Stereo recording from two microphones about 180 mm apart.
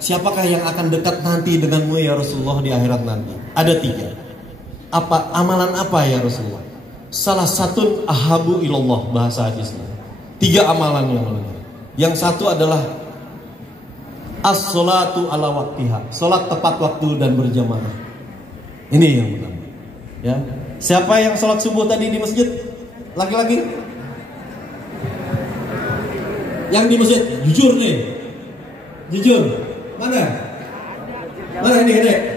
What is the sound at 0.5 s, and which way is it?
A man's voice, 25° right (ahead or behind).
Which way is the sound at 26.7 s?
35° left (ahead or behind).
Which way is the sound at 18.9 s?
15° right (ahead or behind).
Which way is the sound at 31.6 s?
45° left (ahead or behind).